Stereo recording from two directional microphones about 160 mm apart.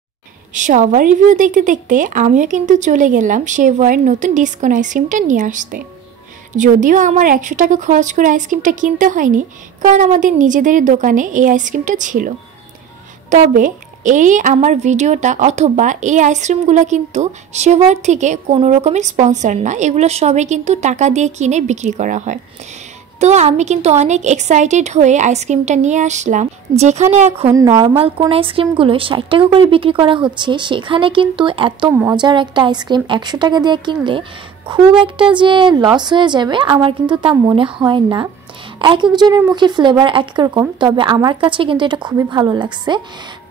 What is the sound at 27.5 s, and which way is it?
Speech, 25° right (ahead or behind).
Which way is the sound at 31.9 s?
15° right (ahead or behind).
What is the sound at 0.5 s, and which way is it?
A woman's voice, 50° right (ahead or behind).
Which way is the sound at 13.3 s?
55° right (ahead or behind).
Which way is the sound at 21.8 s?
50° right (ahead or behind).